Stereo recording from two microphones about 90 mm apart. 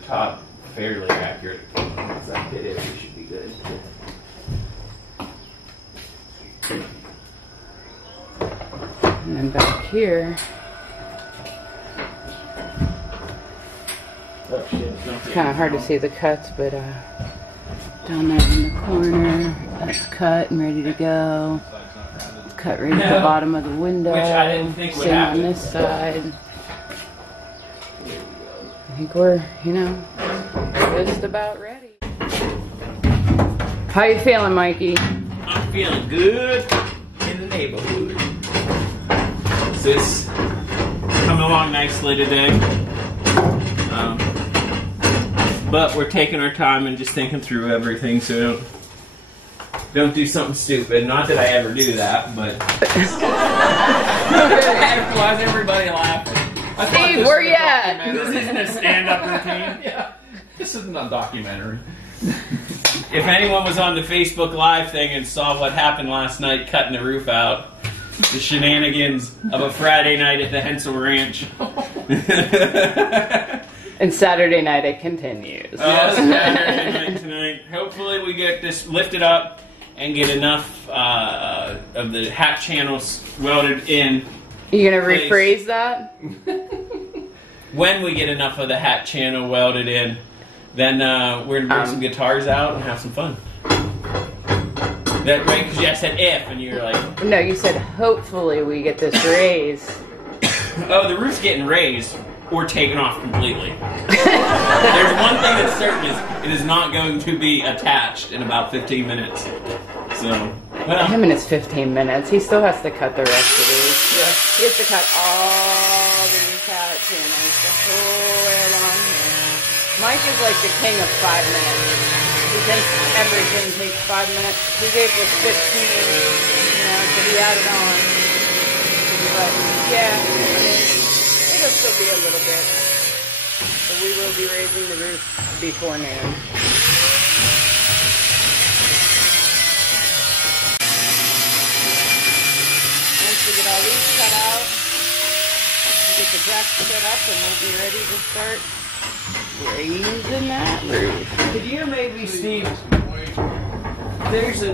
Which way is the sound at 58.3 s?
15° right (ahead or behind).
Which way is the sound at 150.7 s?
20° right (ahead or behind).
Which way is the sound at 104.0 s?
Centre (ahead or behind).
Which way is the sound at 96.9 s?
20° left (ahead or behind).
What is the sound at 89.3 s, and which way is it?
Speech, 15° right (ahead or behind).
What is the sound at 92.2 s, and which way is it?
A man's voice, 20° left (ahead or behind).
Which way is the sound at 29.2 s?
20° right (ahead or behind).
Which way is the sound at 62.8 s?
20° right (ahead or behind).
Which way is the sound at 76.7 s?
10° right (ahead or behind).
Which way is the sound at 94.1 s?
20° left (ahead or behind).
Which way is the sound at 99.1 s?
15° right (ahead or behind).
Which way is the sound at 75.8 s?
20° right (ahead or behind).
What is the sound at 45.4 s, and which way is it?
Speech, 15° left (ahead or behind).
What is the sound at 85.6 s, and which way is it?
A woman's voice, 5° left (ahead or behind).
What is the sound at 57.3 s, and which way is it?
Speech, 15° left (ahead or behind).